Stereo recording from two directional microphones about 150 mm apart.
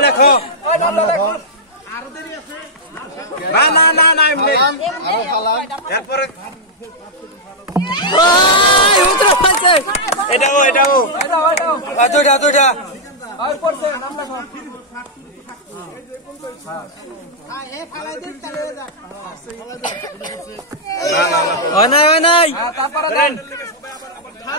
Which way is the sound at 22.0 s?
40° left (ahead or behind).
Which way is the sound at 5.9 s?
90° left.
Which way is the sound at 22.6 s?
25° left (ahead or behind).